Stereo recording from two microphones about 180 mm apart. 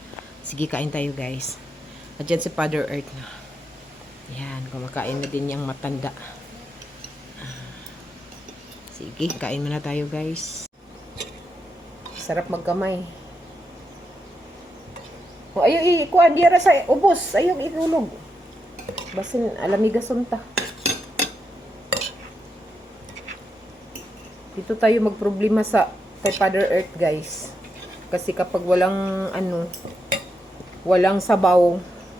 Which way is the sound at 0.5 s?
10° left (ahead or behind).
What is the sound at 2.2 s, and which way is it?
Speech, 5° right (ahead or behind).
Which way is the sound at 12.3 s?
10° right (ahead or behind).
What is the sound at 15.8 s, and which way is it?
Speech, 15° right (ahead or behind).